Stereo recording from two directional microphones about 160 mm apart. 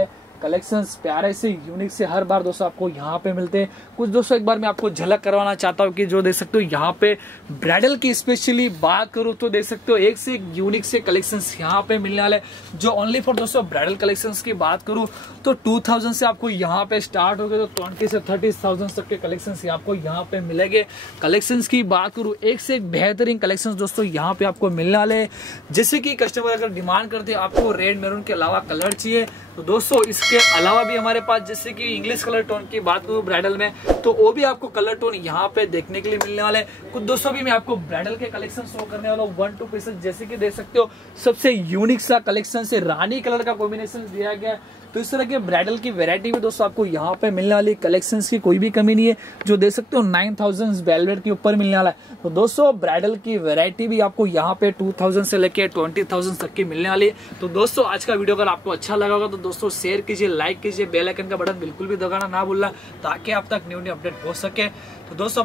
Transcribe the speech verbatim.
Collections प्यारे से unique से हर बार दोस्तों आपको यहाँ पे मिलते हैं। कुछ दोस्तों एक बार मैं आपको झलक करवाना चाहता हूँ कि जो देख सकते हो यहाँ पे ब्राइडल की स्पेशली बात करूँ तो देख सकते हो एक से एक यूनिक से कलेक्शंस यहाँ पे मिलने वाले। जो ओनली फॉर दोस्तों ब्राइडल कलेक्शंस की बात करूँ तो टू थाउजेंड से आपको यहाँ पे स्टार्ट हो गए तो ट्वेंटी से थर्टी थाउजेंड तक के कलेक्शंस आपको यहाँ पे मिलेंगे। कलेक्शंस की बात करूँ एक से एक बेहतरीन कलेक्शंस दोस्तों यहाँ पे आपको मिलने वाले। जैसे कि कस्टमर अगर डिमांड करते हैं आपको रेड मैरून के अलावा कलर चाहिए तो दोस्तों इसके अलावा भी हमारे पास जैसे कि इंग्लिश कलर टोन की बात करूं ब्राइडल में तो वो भी आपको कलर टोन यहाँ पे देखने के लिए मिलने वाले। कुछ दोस्तों भी मैं आपको ब्राइडल के कलेक्शन शो करने वाला हूँ वन टू पीसेस। जैसे कि देख सकते हो सबसे यूनिक सा कलेक्शन से रानी कलर का कॉम्बिनेशन दिया गया है। तो इस तरह के ब्राइडल की वैरायटी में दोस्तों आपको यहाँ पे मिलने वाली कलेक्शंस की कोई भी कमी नहीं है। जो देख सकते हो नाइन थाउजेंड वेलवेट के ऊपर मिलने वाला है। तो दोस्तों ब्राइडल की वैरायटी भी आपको यहाँ पे टू थाउजेंड से लेके ट्वेंटी थाउजेंड तक की मिलने वाली है। तो दोस्तों आज का वीडियो अगर आपको अच्छा लगा होगा तो दोस्तों शेयर कीजिए, लाइक कीजिए, बेल आइकन का बटन बिल्कुल भी दबाना ना भूलना ताकि आप तक न्यू न्यू अपडेट हो सके। तो दोस्तों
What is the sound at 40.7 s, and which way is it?
A man's voice, centre (ahead or behind).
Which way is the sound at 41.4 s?
10° right (ahead or behind).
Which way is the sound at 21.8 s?
30° left (ahead or behind).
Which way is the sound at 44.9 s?
20° right (ahead or behind).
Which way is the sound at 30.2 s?
Centre (ahead or behind).